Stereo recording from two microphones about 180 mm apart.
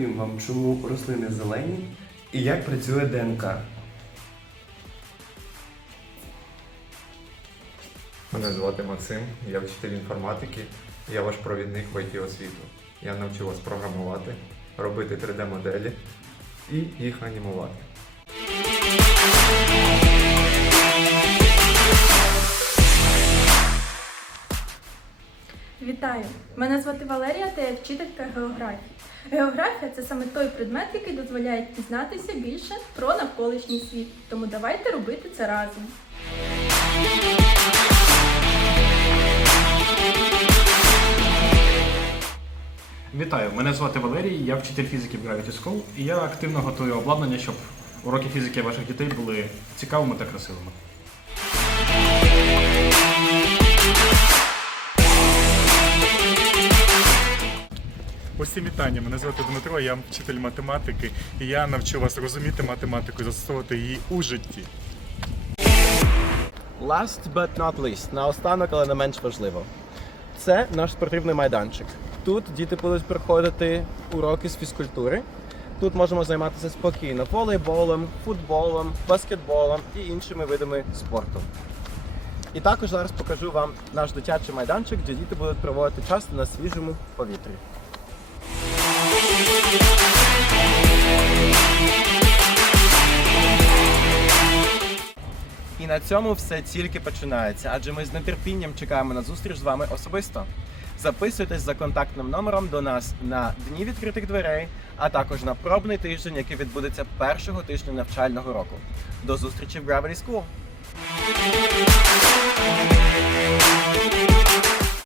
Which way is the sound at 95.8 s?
Centre (ahead or behind).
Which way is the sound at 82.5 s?
25° left (ahead or behind).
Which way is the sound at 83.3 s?
10° left (ahead or behind).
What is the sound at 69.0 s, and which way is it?
Speech, centre (ahead or behind).